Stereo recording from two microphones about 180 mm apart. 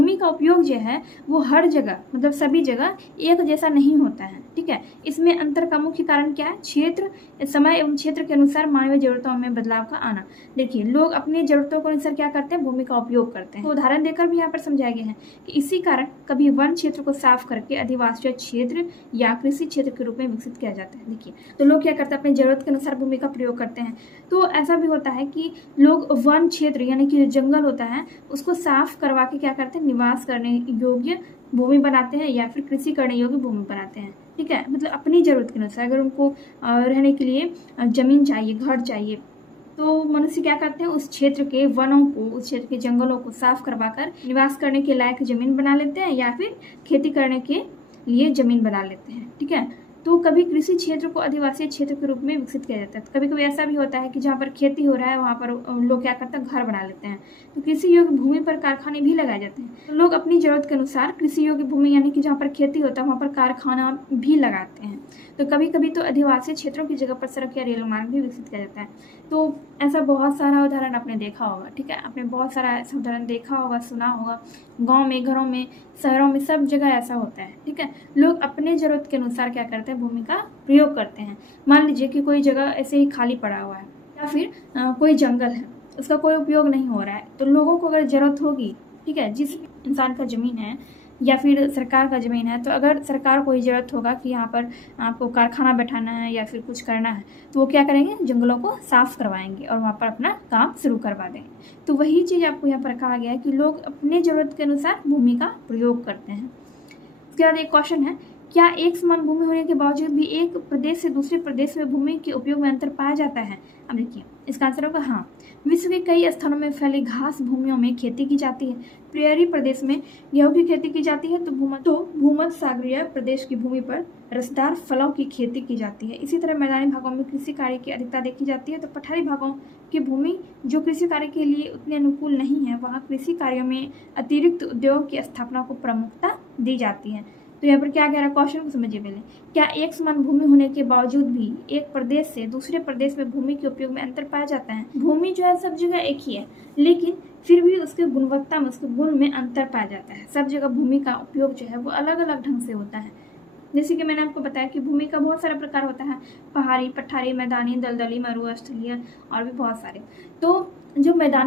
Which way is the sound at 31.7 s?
55° left (ahead or behind).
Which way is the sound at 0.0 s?
55° left (ahead or behind).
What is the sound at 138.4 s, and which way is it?
A woman's voice, 45° left (ahead or behind).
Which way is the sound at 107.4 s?
50° left (ahead or behind).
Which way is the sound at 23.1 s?
50° left (ahead or behind).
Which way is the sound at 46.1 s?
55° left (ahead or behind).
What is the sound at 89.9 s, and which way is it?
A woman's voice, 30° left (ahead or behind).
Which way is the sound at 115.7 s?
50° left (ahead or behind).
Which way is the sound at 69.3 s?
45° left (ahead or behind).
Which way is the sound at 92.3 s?
50° left (ahead or behind).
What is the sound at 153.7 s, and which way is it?
A woman's voice, 55° left (ahead or behind).